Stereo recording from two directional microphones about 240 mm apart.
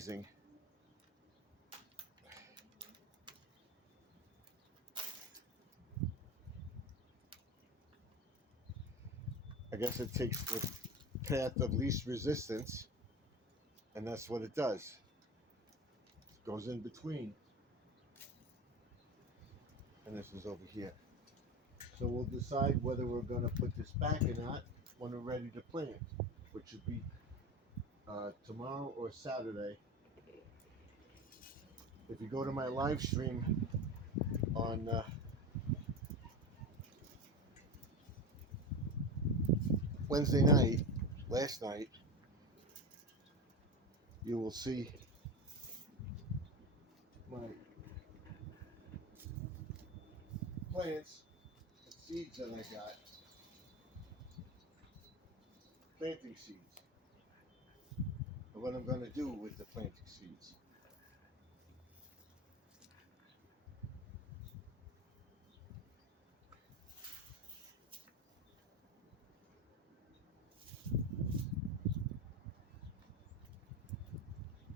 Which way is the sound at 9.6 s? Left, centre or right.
Centre.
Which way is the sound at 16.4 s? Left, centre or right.
Centre.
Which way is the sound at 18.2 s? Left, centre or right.
Centre.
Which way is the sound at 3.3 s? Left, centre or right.
Centre.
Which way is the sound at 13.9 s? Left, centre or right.
Centre.